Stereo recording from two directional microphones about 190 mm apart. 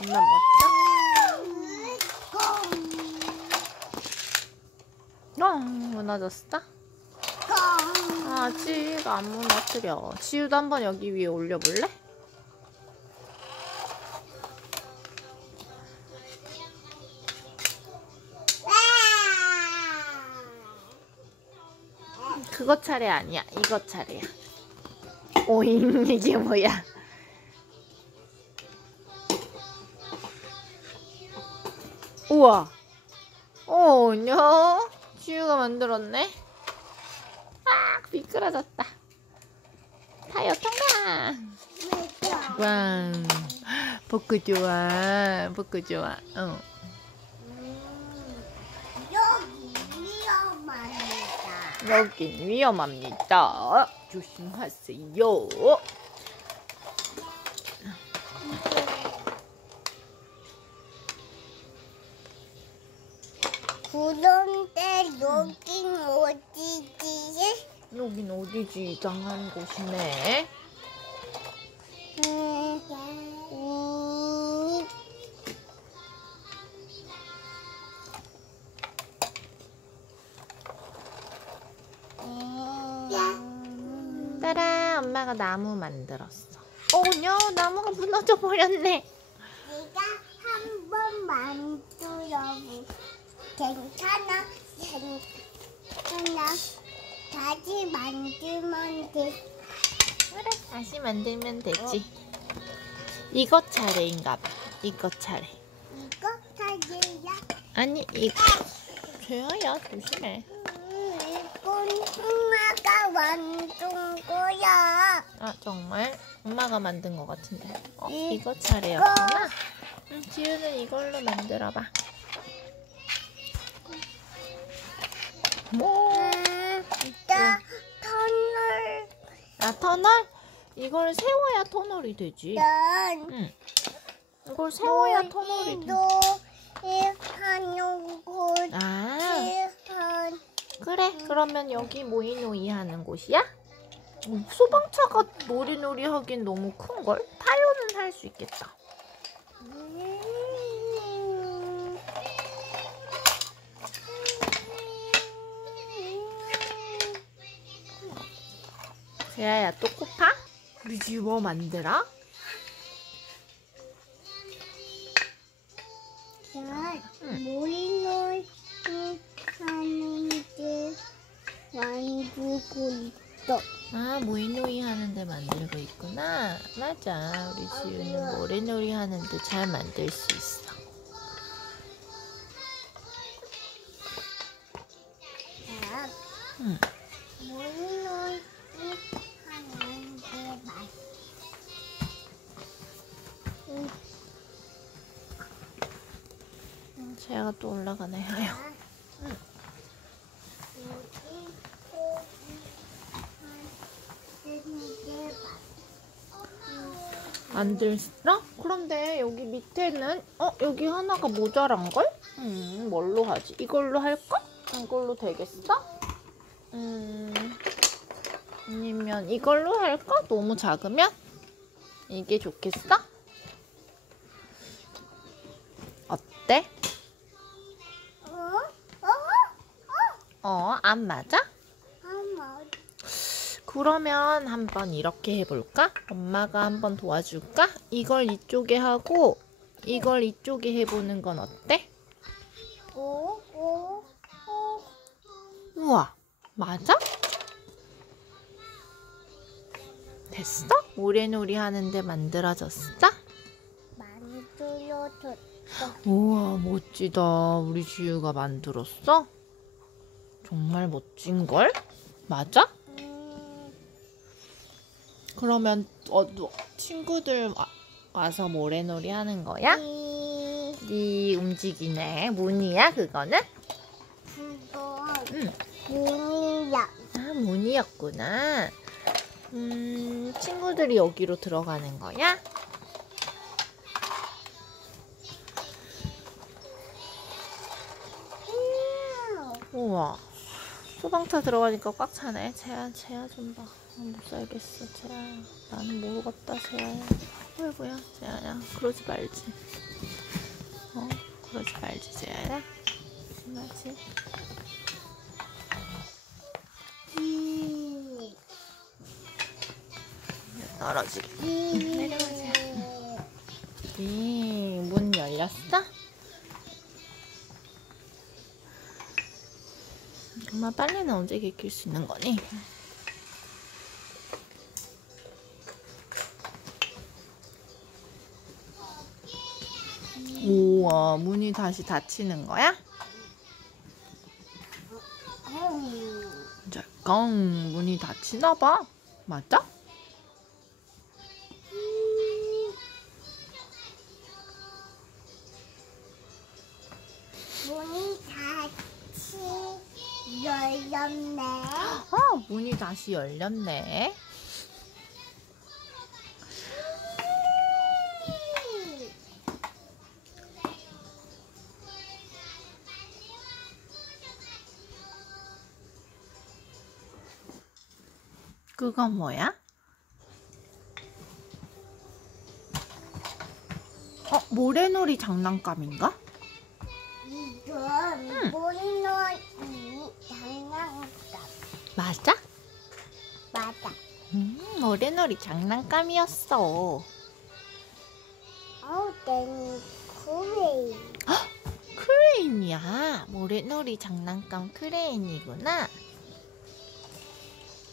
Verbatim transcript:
엄마 멋져? 어, 무너졌어? 아, 지우가 안 무너뜨려. 지우도 한번 여기 위에 올려볼래? 그거 차례 아니야. 이거 차례야. 오잉, 이게 뭐야? 우와. 오, 뇨. 지우가 만들었네. 아, 미끄러졌다. 타요 통과. 와, 벚꽃 좋아. 벚꽃 좋아. 어. 여긴 위험합니다. 조심하세요. 그런데 여긴 어디지? 여긴 어디지? 이상한 곳이네. 음, 음. 음. 따라, 엄마가 나무 만들었어. 오, 뇨, 나무가 무너져 버렸네. 내가 한번 만들어볼게. 괜찮아, 괜찮아. 다시 만들면 돼. 그래, 다시 만들면 되지. 어? 이거 차례인가봐. 이거 차례. 이거 차례야? 아니, 이거. 죄야, 조심해. 음, 이건 엄마가 만든 거야. 아, 정말? 엄마가 만든 거 같은데. 어, 이거, 이거 차례였구나. 응, 지우는 이걸로 만들어봐. 뭐? 음, 나 터널. 아, 터널? 이걸 세워야 터널이 되지. 난 응. 이걸 세워야 터널이 돼. 하는 곳이. 아, 한... 그래. 그러면 여기 모이노이 하는 곳이야? 소방차가 놀이놀이 하긴 너무 큰걸? 타요는 할 수 있겠다. 재아야, 또 고파? 우리 지우 뭐 만들어? 자, 응. 모이놀이 하는데 만들고 있어. 아, 모이놀이 하는데 만들고 있구나. 맞아, 우리 지우는 모래놀이 하는데 잘 만들 수 있어. 자, 응. 모이놀이 하는데 맛. 응. 재아가 또 올라가네. 아유. 응. 안 들어? 그런데 여기 밑에는 어? 여기 하나가 모자란걸? 음, 뭘로 하지? 이걸로 할까? 이걸로 되겠어? 음, 아니면 이걸로 할까? 너무 작으면? 이게 좋겠어? 어때? 어? 안 맞아? 안 맞아. 그러면 한번 이렇게 해볼까? 엄마가 한번 도와줄까? 이걸 이쪽에 하고 이걸 이쪽에 해보는 건 어때? 오, 오, 오. 우와, 맞아? 됐어? 오래놀이 하는데 만들어졌어? 만들어졌어. 우와, 멋지다. 우리 지유가 만들었어? 정말 멋진걸? 맞아? 그러면 어, 친구들 와, 와서 모래놀이 하는 거야? 네. 네 움직이네. 문이야 그거는? 그거 응. 문이야. 아, 문이었구나. 음, 친구들이 여기로 들어가는 거야? 우와, 소방차 들어가니까 꽉 차네. 재야, 재야 좀 봐. 못 살겠어, 재야. 나는 모르겠다, 재야야. 어이구야, 재야야. 그러지 말지. 어, 그러지 말지, 재야야. 심하지? 음. 떨어지게. 음. 내려가자. 음, 문 열렸어? 엄마 빨래는 언제 개낄 수 있는 거니? 우와, 문이 다시 닫히는 거야? 잠깐, 문이 닫히나 봐. 맞아? 문이 다시 열렸네. 아, 문이 다시 열렸네. 그건 뭐야? 어, 모래놀이 장난감인가? 이건 응. 모래놀이 장난감. 맞아? 맞아. 음, 모래놀이 장난감이었어. 어, 난 크레인. 헉, 크레인이야. 모래놀이 장난감 크레인이구나.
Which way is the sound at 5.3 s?
5° right (ahead or behind).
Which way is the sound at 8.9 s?
5° right (ahead or behind).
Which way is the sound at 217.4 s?
50° right (ahead or behind).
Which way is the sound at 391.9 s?
45° left (ahead or behind).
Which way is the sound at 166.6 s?
5° left (ahead or behind).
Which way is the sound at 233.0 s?
10° left (ahead or behind).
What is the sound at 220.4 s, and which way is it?
A woman's voice, 35° left (ahead or behind).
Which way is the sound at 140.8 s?
25° left (ahead or behind).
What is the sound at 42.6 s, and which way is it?
Speech, 20° right (ahead or behind).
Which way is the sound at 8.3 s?
5° right (ahead or behind).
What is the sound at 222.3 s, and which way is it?
A child's voice, 5° left (ahead or behind).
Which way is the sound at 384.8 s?
40° left (ahead or behind).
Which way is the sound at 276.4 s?
5° left (ahead or behind).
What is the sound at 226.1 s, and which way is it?
Music, centre (ahead or behind).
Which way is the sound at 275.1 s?
45° right (ahead or behind).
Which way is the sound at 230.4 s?
5° left (ahead or behind).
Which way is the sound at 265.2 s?
35° right (ahead or behind).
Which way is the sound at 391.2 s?
50° left (ahead or behind).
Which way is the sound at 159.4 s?
15° left (ahead or behind).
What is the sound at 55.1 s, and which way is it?
A child's voice, centre (ahead or behind).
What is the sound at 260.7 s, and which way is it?
Speech, 40° left (ahead or behind).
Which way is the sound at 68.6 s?
25° right (ahead or behind).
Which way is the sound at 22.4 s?
5° right (ahead or behind).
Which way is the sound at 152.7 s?
15° right (ahead or behind).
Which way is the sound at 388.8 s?
15° left (ahead or behind).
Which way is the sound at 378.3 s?
15° left (ahead or behind).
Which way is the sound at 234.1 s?
10° right (ahead or behind).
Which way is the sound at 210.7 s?
10° right (ahead or behind).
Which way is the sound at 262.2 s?
30° left (ahead or behind).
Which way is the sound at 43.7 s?
10° left (ahead or behind).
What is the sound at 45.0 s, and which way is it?
Speech, centre (ahead or behind).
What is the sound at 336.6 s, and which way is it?
Speech, 5° left (ahead or behind).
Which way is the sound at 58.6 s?
25° right (ahead or behind).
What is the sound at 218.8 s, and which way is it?
Speech, 5° right (ahead or behind).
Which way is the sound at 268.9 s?
25° right (ahead or behind).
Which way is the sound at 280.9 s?
15° left (ahead or behind).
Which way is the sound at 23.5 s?
10° right (ahead or behind).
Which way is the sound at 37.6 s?
20° right (ahead or behind).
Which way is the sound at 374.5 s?
10° left (ahead or behind).